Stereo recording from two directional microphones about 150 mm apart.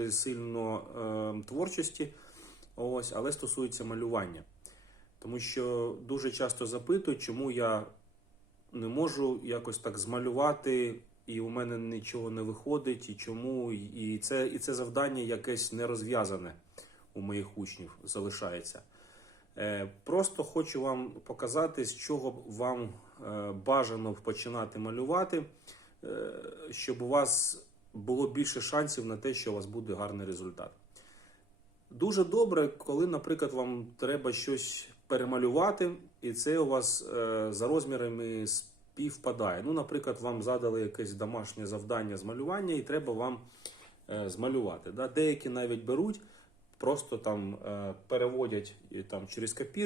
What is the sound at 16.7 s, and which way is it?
Speech, 20° left (ahead or behind).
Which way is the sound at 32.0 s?
20° left (ahead or behind).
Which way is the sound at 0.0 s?
20° left (ahead or behind).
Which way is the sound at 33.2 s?
20° left (ahead or behind).